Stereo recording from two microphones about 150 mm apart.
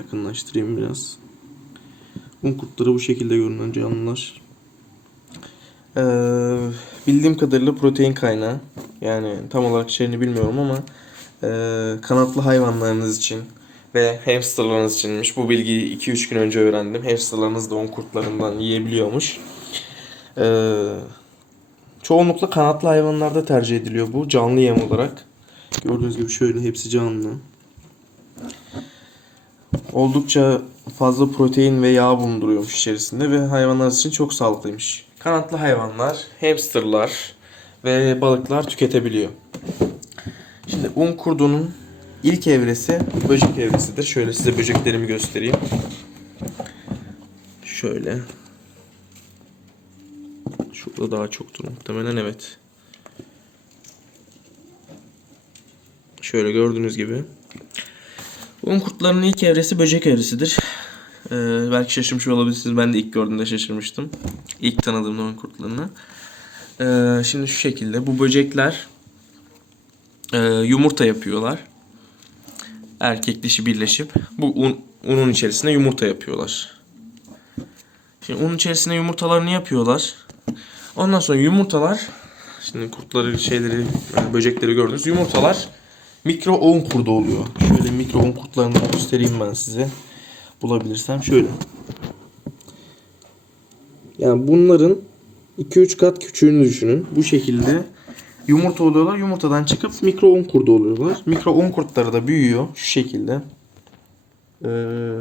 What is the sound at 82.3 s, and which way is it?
Speech, 10° right (ahead or behind).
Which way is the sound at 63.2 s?
Centre (ahead or behind).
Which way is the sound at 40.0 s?
10° right (ahead or behind).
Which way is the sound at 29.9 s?
10° right (ahead or behind).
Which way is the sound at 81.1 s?
25° right (ahead or behind).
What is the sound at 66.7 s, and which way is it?
Speech, 15° right (ahead or behind).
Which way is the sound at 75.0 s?
20° right (ahead or behind).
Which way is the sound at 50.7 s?
15° right (ahead or behind).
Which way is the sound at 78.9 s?
5° right (ahead or behind).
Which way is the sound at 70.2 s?
Centre (ahead or behind).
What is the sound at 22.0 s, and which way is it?
Speech, 5° right (ahead or behind).